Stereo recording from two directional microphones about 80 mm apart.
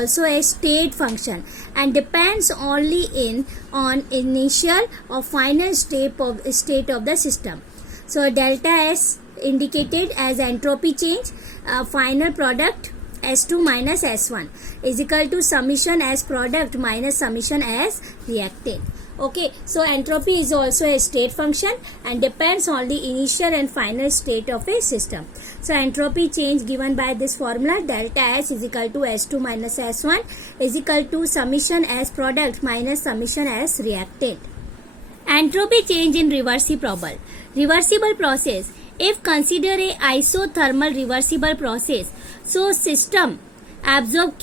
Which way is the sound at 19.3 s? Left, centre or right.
Right.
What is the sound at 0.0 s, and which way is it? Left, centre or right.
A woman's voice, right.